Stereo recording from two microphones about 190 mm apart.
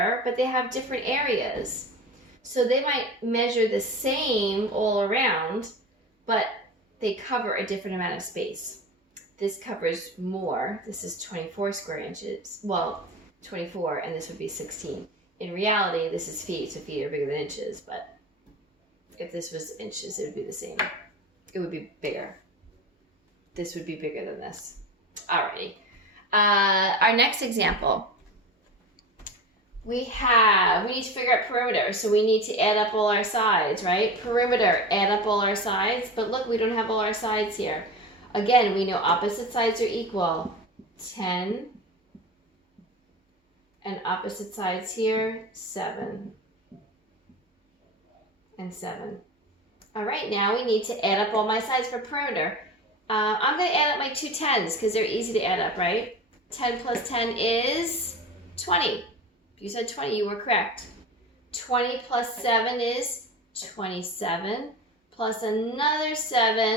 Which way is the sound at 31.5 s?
30° left (ahead or behind).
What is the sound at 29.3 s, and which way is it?
Typing, 45° left (ahead or behind).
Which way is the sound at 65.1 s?
25° left (ahead or behind).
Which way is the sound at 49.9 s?
25° left (ahead or behind).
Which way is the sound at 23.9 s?
50° right (ahead or behind).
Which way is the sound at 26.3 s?
50° right (ahead or behind).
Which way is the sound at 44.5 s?
25° left (ahead or behind).